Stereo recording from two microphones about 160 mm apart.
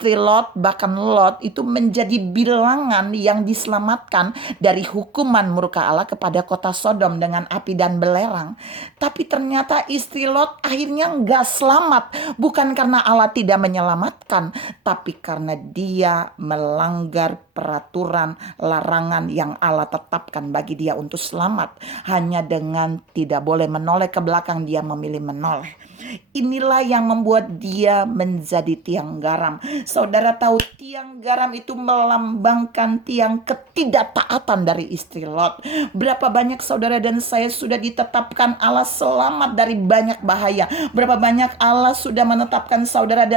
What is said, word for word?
istri Lot, bahkan Lot itu menjadi bilangan yang diselamatkan dari hukuman murka Allah kepada kota Sodom dengan api dan belerang. Tapi ternyata istri Lot akhirnya nggak selamat. Bukan karena Allah tidak menyelamatkan, tapi karena dia melanggar peraturan larangan yang Allah tetapkan bagi dia untuk selamat. Hanya dengan tidak boleh menoleh ke belakang, dia memilih menoleh. Inilah yang membuat dia menjadi tiang garam. Saudara tahu, tiang garam itu melambangkan tiang ketidaktaatan dari istri Lot. Berapa banyak saudara dan saya sudah ditetapkan Allah selamat dari banyak bahaya. Berapa banyak Allah sudah menetapkan saudara dan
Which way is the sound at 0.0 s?
30° right (ahead or behind).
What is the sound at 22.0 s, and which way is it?
Speech, 40° right (ahead or behind).